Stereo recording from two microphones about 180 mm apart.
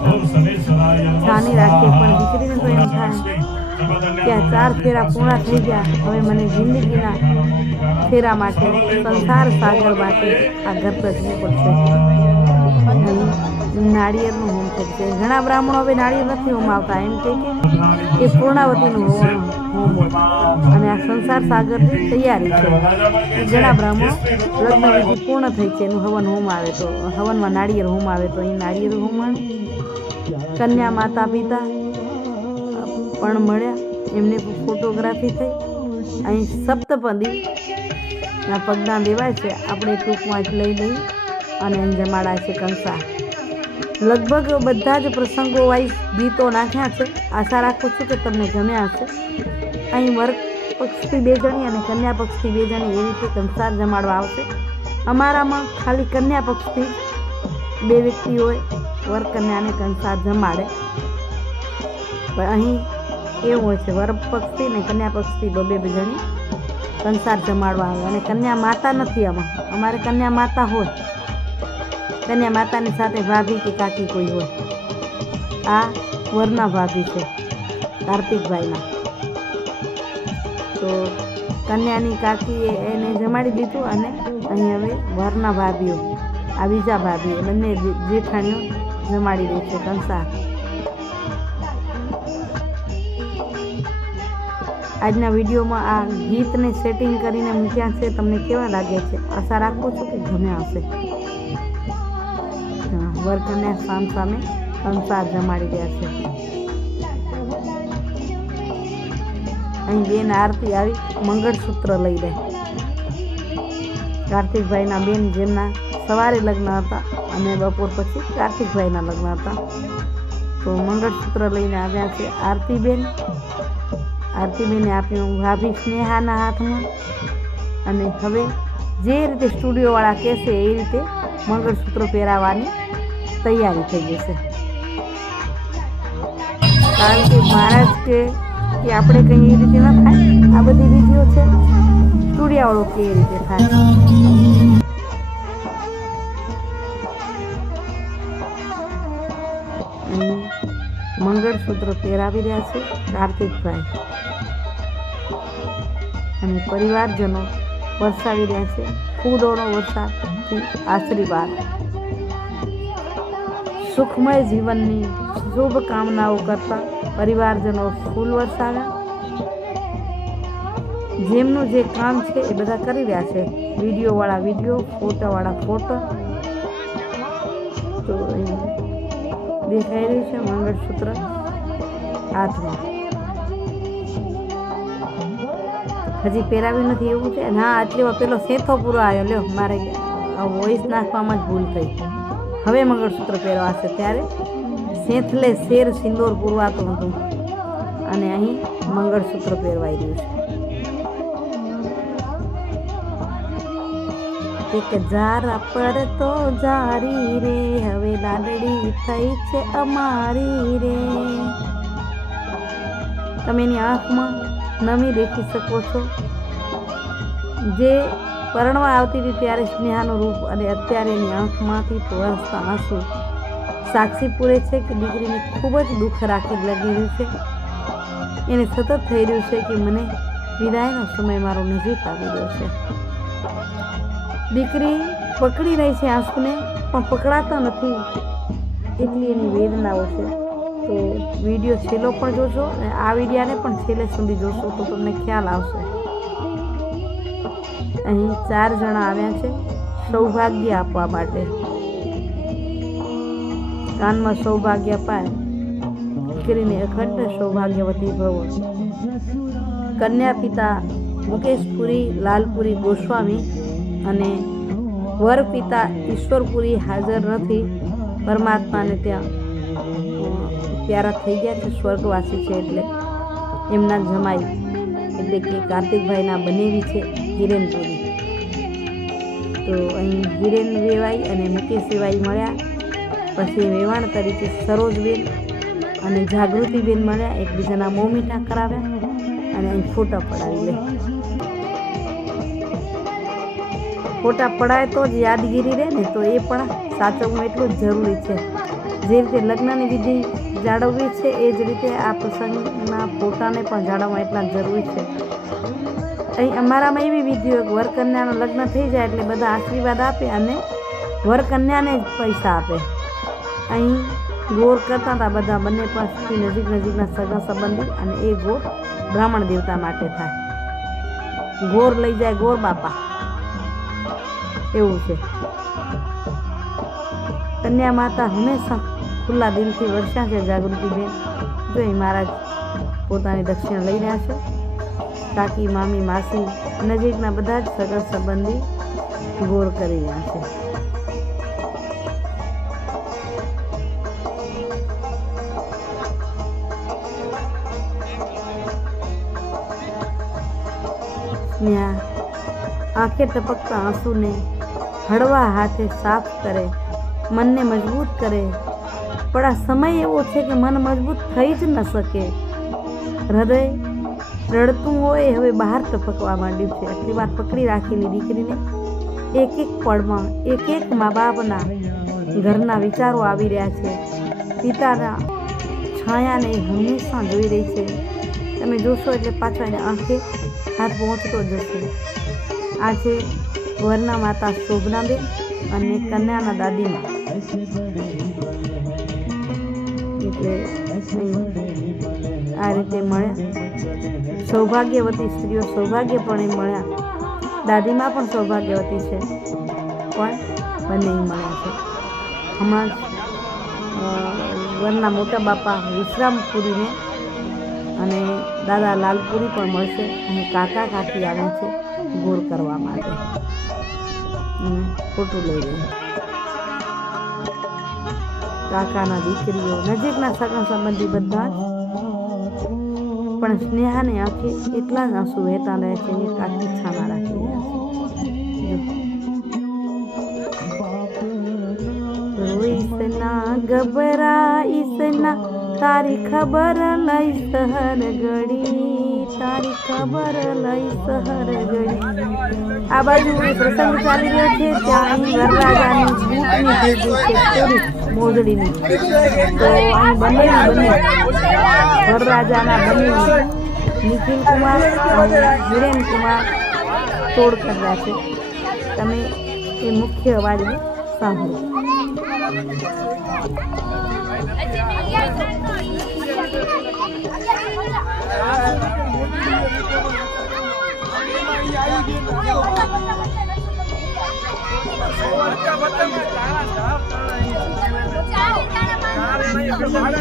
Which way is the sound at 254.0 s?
Centre (ahead or behind).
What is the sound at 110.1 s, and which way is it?
A woman's voice, centre (ahead or behind).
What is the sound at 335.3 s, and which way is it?
Speech, centre (ahead or behind).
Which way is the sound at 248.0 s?
Centre (ahead or behind).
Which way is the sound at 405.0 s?
Centre (ahead or behind).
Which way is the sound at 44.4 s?
Centre (ahead or behind).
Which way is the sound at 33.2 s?
5° right (ahead or behind).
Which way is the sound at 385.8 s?
5° left (ahead or behind).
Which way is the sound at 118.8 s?
5° left (ahead or behind).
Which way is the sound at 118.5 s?
20° left (ahead or behind).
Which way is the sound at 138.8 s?
5° left (ahead or behind).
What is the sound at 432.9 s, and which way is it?
Music, centre (ahead or behind).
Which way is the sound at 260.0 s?
Centre (ahead or behind).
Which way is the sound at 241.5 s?
Centre (ahead or behind).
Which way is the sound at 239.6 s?
Centre (ahead or behind).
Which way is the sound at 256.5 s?
Centre (ahead or behind).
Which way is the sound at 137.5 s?
5° left (ahead or behind).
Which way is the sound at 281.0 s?
Centre (ahead or behind).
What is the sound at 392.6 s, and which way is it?
Speech, centre (ahead or behind).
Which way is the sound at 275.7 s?
Centre (ahead or behind).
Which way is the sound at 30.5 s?
Centre (ahead or behind).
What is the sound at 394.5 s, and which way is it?
Speech, centre (ahead or behind).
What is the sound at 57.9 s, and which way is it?
Speech, centre (ahead or behind).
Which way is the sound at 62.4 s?
Centre (ahead or behind).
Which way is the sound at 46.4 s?
Centre (ahead or behind).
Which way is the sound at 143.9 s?
20° right (ahead or behind).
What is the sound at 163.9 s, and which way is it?
Speech, centre (ahead or behind).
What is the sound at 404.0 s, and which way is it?
Music, 15° left (ahead or behind).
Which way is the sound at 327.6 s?
Centre (ahead or behind).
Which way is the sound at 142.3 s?
Centre (ahead or behind).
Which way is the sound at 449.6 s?
10° left (ahead or behind).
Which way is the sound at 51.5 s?
Centre (ahead or behind).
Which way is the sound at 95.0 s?
Centre (ahead or behind).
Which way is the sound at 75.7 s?
Centre (ahead or behind).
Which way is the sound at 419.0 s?
25° left (ahead or behind).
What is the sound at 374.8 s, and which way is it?
Speech, centre (ahead or behind).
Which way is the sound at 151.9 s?
Centre (ahead or behind).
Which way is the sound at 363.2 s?
Centre (ahead or behind).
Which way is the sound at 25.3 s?
Centre (ahead or behind).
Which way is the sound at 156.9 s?
Centre (ahead or behind).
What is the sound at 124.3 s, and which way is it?
Speech, centre (ahead or behind).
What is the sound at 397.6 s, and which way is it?
Speech, centre (ahead or behind).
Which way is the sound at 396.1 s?
5° right (ahead or behind).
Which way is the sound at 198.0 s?
Centre (ahead or behind).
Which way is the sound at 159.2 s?
10° right (ahead or behind).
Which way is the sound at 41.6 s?
Centre (ahead or behind).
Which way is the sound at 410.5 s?
Centre (ahead or behind).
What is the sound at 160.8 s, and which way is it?
Speech, centre (ahead or behind).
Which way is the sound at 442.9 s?
Centre (ahead or behind).